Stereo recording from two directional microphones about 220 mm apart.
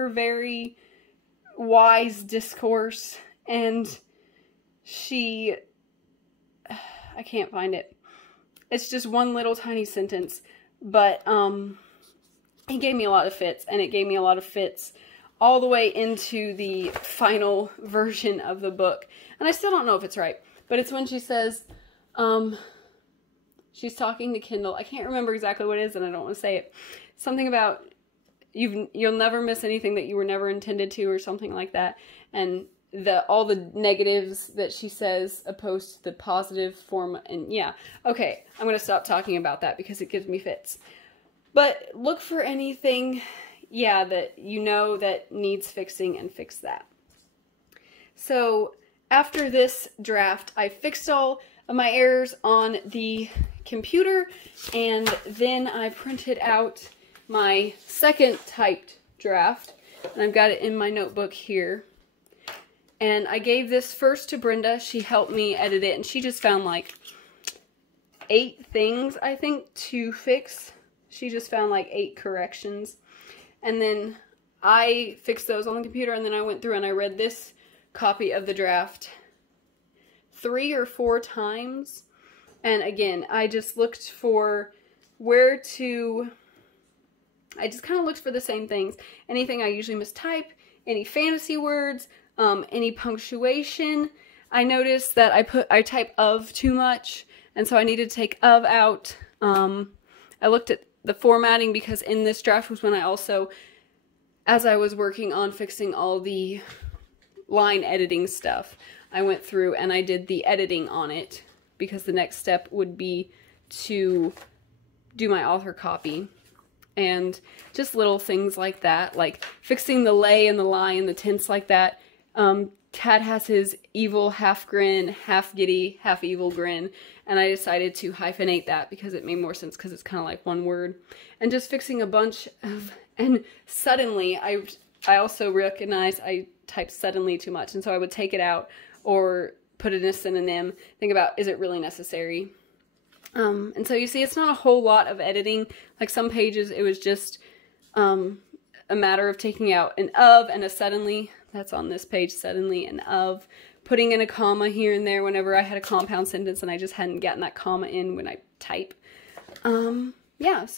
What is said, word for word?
very wise discourse, and she, I can't find it. It's just one little tiny sentence, but um, it gave me a lot of fits, and it gave me a lot of fits all the way into the final version of the book. And I still don't know if it's right, but it's when she says, um, she's talking to Kendall. I can't remember exactly what it is, and I don't want to say it. Something about you've, you'll never miss anything that you were never intended to, or something like that. And the all the negatives that she says opposed to the positive form. And yeah, okay, I'm going to stop talking about that because it gives me fits. But look for anything, yeah, that you know that needs fixing, and fix that. So after this draft, I fixed all of my errors on the computer, and then I printed out my second typed draft, and I've got it in my notebook here. And I gave this first to Brenda. She helped me edit it, and she just found like eight things, I think, to fix. She just found like eight corrections. And then I fixed those on the computer, and then I went through and I read this copy of the draft three or four times. And again, I just looked for where to, I just kind of looked for the same things. Anything I usually mistype, any fantasy words, um, any punctuation. I noticed that I put, I type of too much, and so I needed to take of out. Um, I looked at the formatting, because in this draft was when I also, as I was working on fixing all the line editing stuff, I went through and I did the editing on it, because the next step would be to do my author copy. And just little things like that, like fixing the lay and the lie and the tense like that. Um, Tad has his evil half grin, half giddy, half evil grin, and I decided to hyphenate that because it made more sense, because it's kind of like one word. And just fixing a bunch of, and suddenly, I, I also recognized I typed suddenly too much, and so I would take it out or put it in a synonym, think about, is it really necessary? Um, and so you see, it's not a whole lot of editing. Like some pages, it was just um, a matter of taking out an of and a suddenly. That's on this page, suddenly, and of. Putting in a comma here and there whenever I had a compound sentence and I just hadn't gotten that comma in when I type. Um, yeah, so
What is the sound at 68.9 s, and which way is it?
Speech, 40° left (ahead or behind).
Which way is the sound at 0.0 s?
35° left (ahead or behind).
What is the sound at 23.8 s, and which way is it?
A woman's voice, 25° left (ahead or behind).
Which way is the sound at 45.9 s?
35° left (ahead or behind).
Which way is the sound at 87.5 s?
40° left (ahead or behind).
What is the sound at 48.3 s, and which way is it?
A woman's voice, 40° left (ahead or behind).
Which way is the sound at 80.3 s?
30° left (ahead or behind).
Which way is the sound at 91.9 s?
40° left (ahead or behind).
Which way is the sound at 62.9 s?
40° left (ahead or behind).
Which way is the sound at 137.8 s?
40° left (ahead or behind).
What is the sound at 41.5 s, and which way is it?
A woman's voice, 25° left (ahead or behind).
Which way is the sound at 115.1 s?
50° left (ahead or behind).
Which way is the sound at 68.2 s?
40° left (ahead or behind).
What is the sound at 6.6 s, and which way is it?
Speech, 35° left (ahead or behind).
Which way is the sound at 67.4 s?
40° left (ahead or behind).